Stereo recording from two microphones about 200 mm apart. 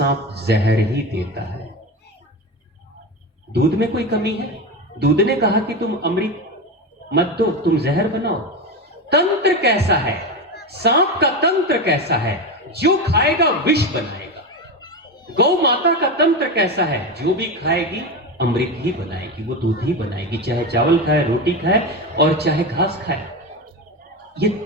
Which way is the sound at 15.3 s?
55° right (ahead or behind).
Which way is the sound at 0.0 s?
55° right (ahead or behind).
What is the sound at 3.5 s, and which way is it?
A woman's voice, 55° right (ahead or behind).